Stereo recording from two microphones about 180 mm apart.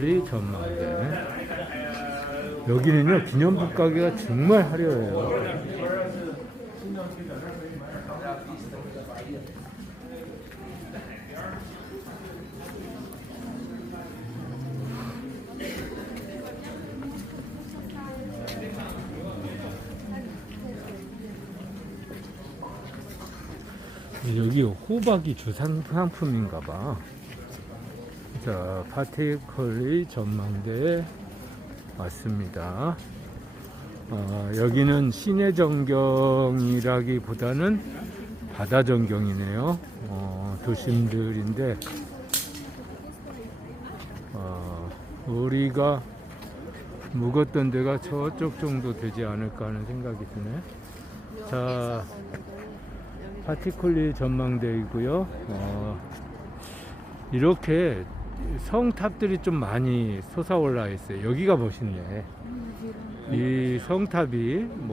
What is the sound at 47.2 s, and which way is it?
Speech, 15° right (ahead or behind).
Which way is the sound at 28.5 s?
15° right (ahead or behind).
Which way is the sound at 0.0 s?
10° right (ahead or behind).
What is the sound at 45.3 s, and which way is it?
Speech, 20° right (ahead or behind).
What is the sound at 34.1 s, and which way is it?
Speech, 20° right (ahead or behind).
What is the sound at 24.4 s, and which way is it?
Speech, 35° right (ahead or behind).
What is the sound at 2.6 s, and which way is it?
A man's voice, 20° right (ahead or behind).